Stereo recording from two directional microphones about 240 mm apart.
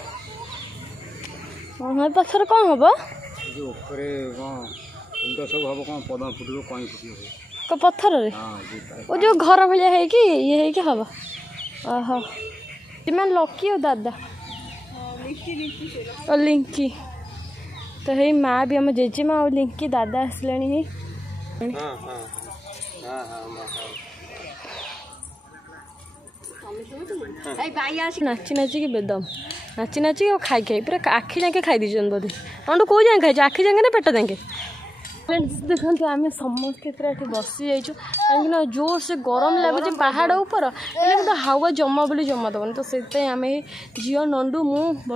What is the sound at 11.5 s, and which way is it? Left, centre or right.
Chicken, centre.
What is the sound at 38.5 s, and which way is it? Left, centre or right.
A woman's voice, centre.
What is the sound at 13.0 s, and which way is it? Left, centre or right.
A woman's voice, centre.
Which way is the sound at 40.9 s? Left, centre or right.
Centre.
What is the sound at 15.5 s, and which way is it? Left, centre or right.
Speech, left.